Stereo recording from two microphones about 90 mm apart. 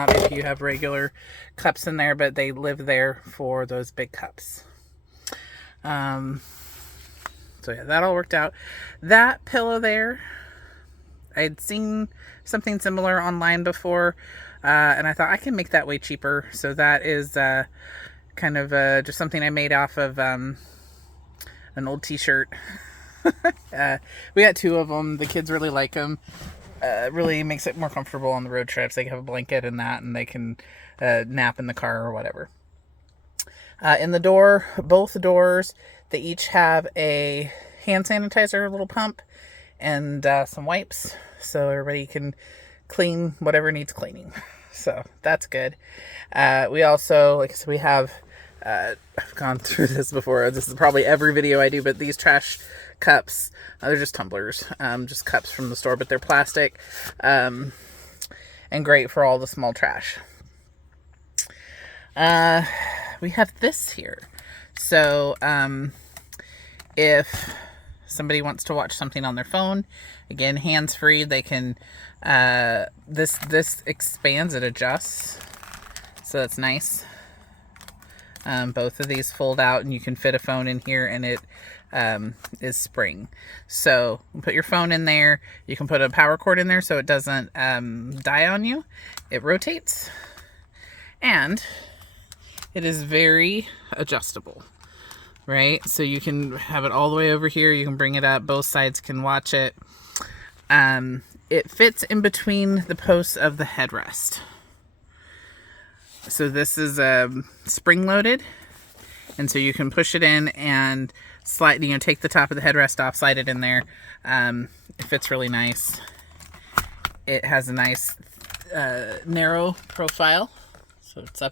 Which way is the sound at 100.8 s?
25° left (ahead or behind).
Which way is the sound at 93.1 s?
90° right.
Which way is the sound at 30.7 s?
10° right (ahead or behind).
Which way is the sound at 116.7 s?
30° left (ahead or behind).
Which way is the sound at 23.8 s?
45° left (ahead or behind).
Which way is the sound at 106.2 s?
45° left (ahead or behind).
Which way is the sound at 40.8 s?
20° right (ahead or behind).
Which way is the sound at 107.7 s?
30° left (ahead or behind).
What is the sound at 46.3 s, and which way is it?
Speech, 5° right (ahead or behind).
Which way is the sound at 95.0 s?
60° right (ahead or behind).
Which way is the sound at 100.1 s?
30° right (ahead or behind).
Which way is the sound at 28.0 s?
25° left (ahead or behind).